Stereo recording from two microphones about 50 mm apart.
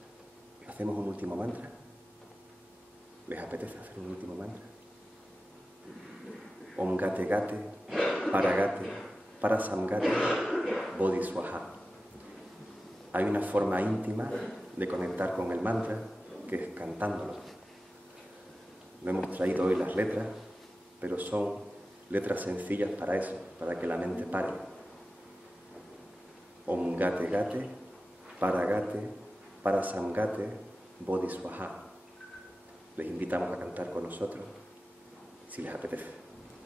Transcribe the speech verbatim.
¿Hacemos un último mantra? ¿Les apetece hacer un último mantra? Om Gate Gate, Paragate, Parasamgate, Bodhi Swaha. Hay una forma íntima de conectar con el mantra, que es cantándolo. No hemos traído hoy las letras, pero son letras sencillas para eso, para que la mente pare. Om Gate Gate, Paragate, Parasamgate, Bodhi Swaha. Les invitamos a cantar con nosotros, si les apetece.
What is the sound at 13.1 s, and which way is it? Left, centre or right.
A man's voice, right.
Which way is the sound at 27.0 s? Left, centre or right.
Right.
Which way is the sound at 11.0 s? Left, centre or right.
Right.